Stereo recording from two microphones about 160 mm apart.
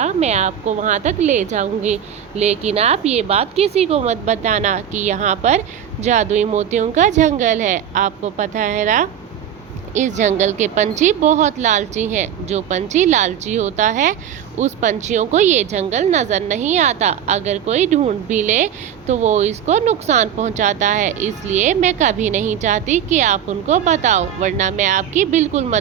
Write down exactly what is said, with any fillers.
मैं आपको वहाँ तक ले जाऊंगी, लेकिन आप ये बात किसी को मत बताना कि यहाँ पर जादुई मोतियों का जंगल है। आपको पता है ना, इस जंगल के पंछी बहुत लालची हैं। जो पंछी लालची होता है उस पंछियों को ये जंगल नज़र नहीं आता। अगर कोई ढूंढ भी ले तो वो इसको नुकसान पहुंचाता है। इसलिए मैं कभी नहीं चाहती कि आप उनको बताओ, वरना मैं आपकी बिल्कुल मदद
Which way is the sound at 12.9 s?
45° right (ahead or behind).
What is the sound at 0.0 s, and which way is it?
A woman's voice, 45° right (ahead or behind).